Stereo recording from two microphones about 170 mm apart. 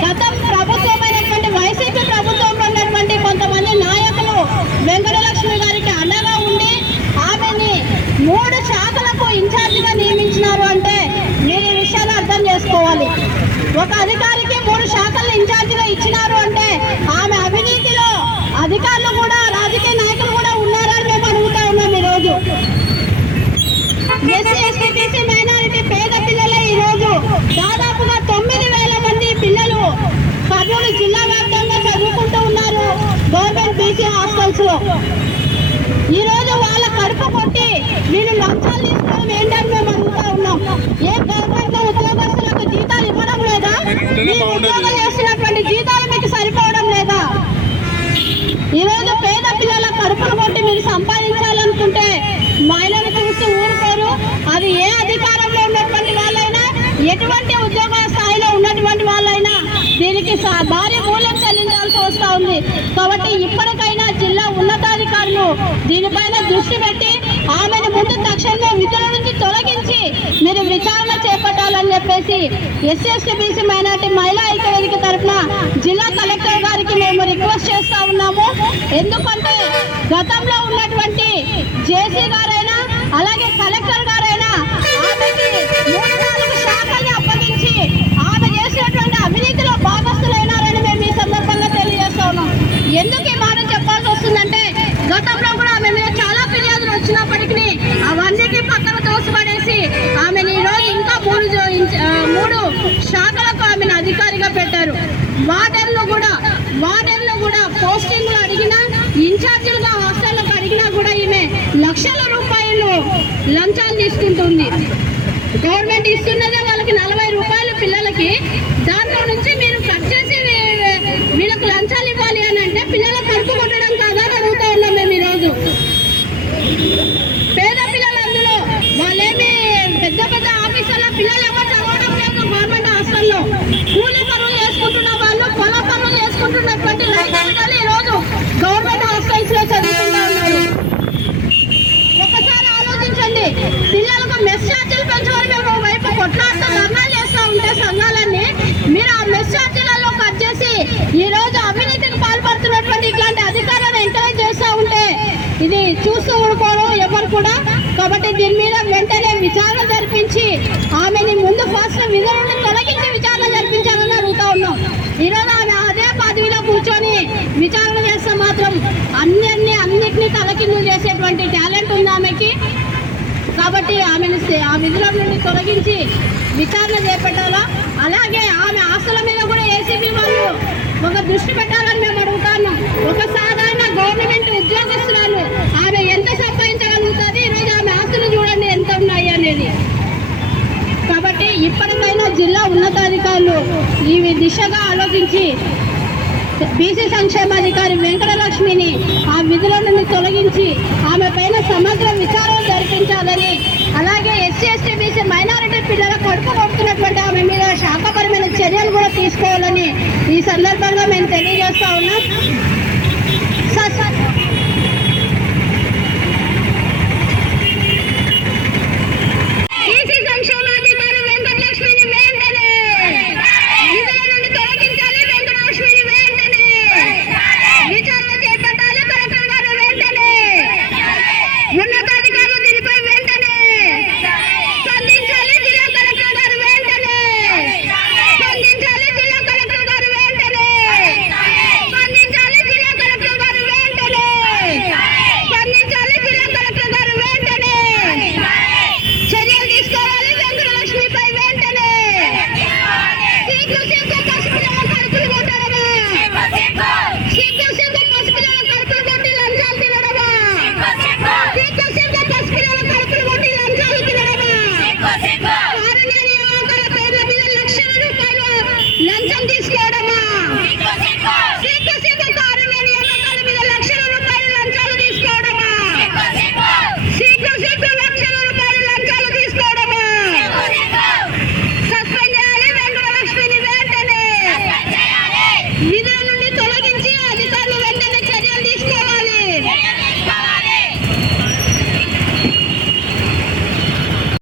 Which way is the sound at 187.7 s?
60° right (ahead or behind).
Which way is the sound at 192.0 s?
25° right (ahead or behind).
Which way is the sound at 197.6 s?
25° right (ahead or behind).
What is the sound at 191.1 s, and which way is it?
Vehicle, 35° right (ahead or behind).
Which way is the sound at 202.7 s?
25° right (ahead or behind).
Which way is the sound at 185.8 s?
60° right (ahead or behind).